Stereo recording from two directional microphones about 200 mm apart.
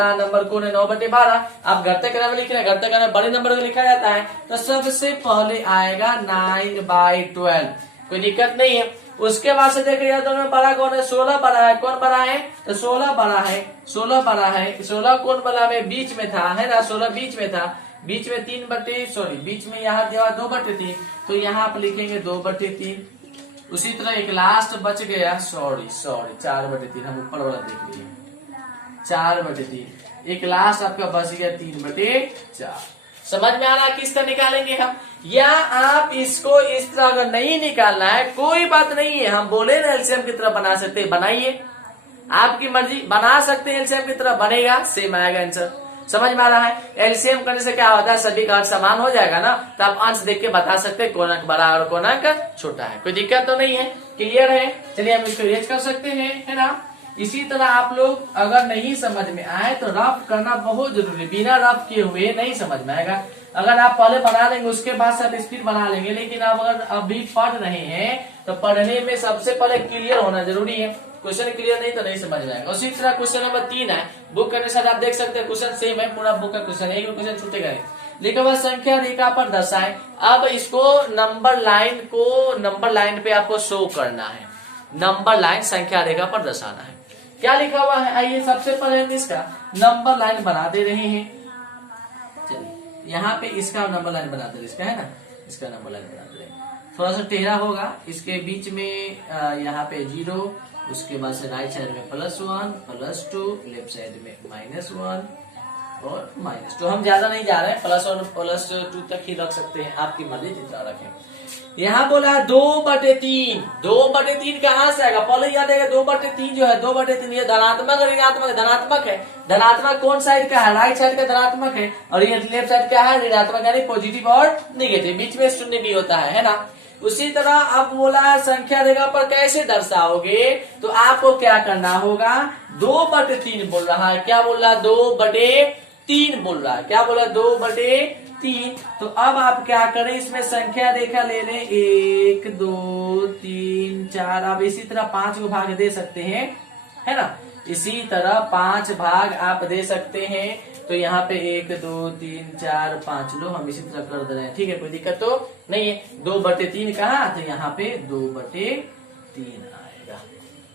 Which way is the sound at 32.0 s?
15° left (ahead or behind).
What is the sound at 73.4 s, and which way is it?
A woman's voice, 35° left (ahead or behind).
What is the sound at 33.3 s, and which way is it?
A woman's voice, 25° left (ahead or behind).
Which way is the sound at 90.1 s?
20° left (ahead or behind).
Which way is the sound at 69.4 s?
15° right (ahead or behind).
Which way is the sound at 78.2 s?
20° left (ahead or behind).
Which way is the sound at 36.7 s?
10° left (ahead or behind).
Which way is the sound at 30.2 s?
15° left (ahead or behind).